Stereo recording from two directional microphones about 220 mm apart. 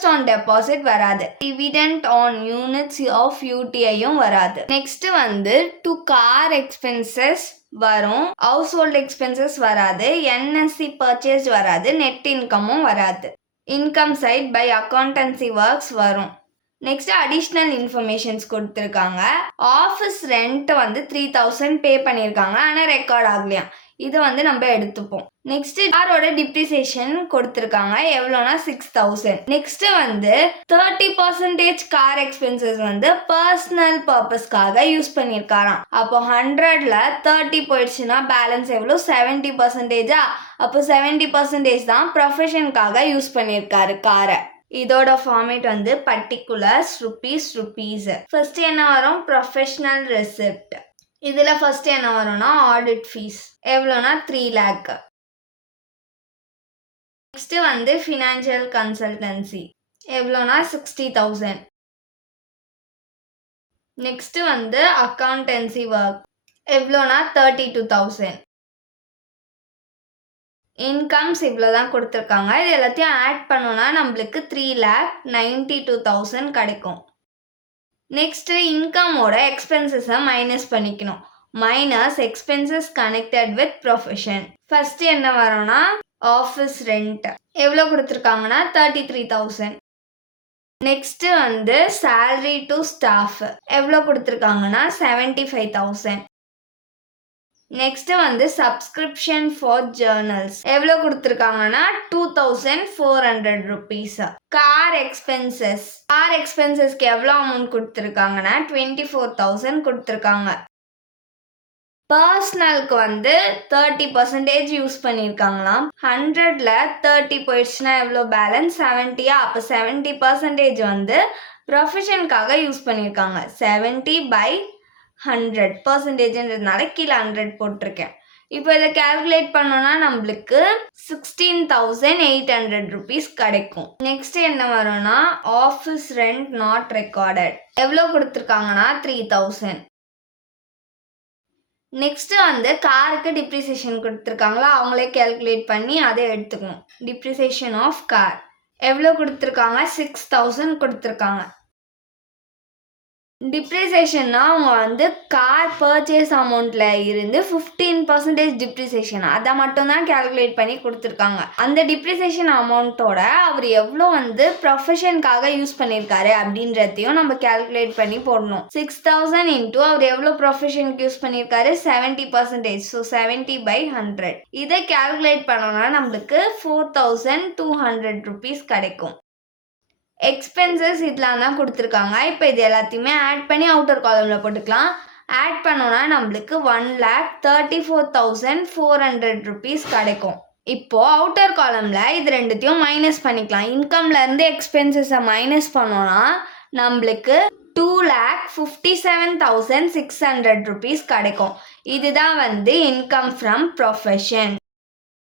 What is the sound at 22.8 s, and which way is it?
A woman's voice, 35° right (ahead or behind).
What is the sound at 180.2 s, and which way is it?
A woman's voice, 45° right (ahead or behind).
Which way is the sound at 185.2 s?
45° right (ahead or behind).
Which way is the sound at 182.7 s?
45° right (ahead or behind).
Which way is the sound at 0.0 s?
35° right (ahead or behind).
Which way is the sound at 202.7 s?
45° right (ahead or behind).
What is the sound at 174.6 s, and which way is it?
A woman's voice, 45° right (ahead or behind).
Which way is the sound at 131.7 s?
45° right (ahead or behind).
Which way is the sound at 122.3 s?
45° right (ahead or behind).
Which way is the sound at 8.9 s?
40° right (ahead or behind).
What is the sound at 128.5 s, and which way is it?
A woman's voice, 45° right (ahead or behind).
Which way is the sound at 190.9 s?
45° right (ahead or behind).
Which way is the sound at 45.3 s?
50° right (ahead or behind).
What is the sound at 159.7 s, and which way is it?
A woman's voice, 40° right (ahead or behind).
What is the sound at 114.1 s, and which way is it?
A woman's voice, 40° right (ahead or behind).